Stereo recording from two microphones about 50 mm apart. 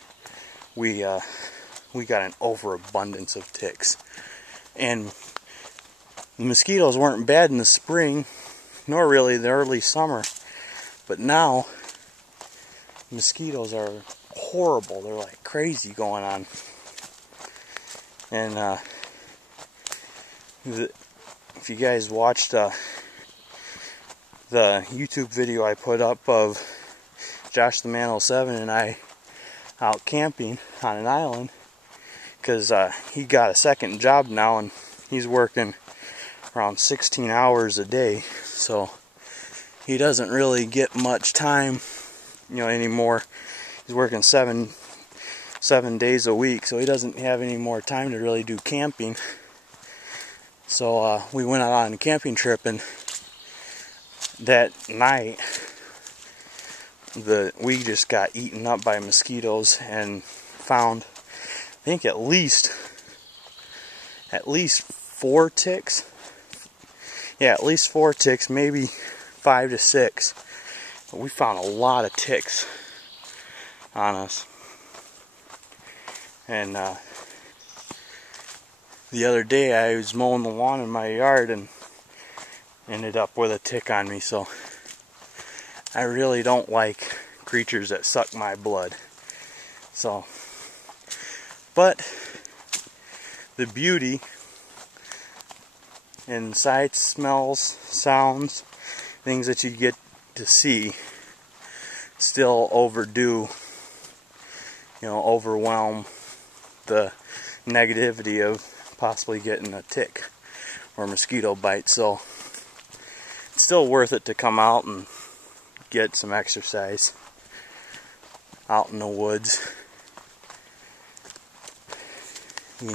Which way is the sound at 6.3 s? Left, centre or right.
Left.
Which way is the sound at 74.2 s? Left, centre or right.
Left.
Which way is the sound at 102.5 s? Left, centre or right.
Left.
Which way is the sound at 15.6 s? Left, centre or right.
Left.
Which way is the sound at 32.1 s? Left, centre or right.
Left.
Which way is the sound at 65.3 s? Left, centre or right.
Left.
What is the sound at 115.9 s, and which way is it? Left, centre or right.
Speech, left.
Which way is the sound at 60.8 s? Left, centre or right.
Left.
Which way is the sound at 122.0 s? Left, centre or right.
Left.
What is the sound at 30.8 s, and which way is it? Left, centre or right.
Speech, left.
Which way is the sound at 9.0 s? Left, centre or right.
Left.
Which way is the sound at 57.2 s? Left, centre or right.
Left.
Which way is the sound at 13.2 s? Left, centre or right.
Left.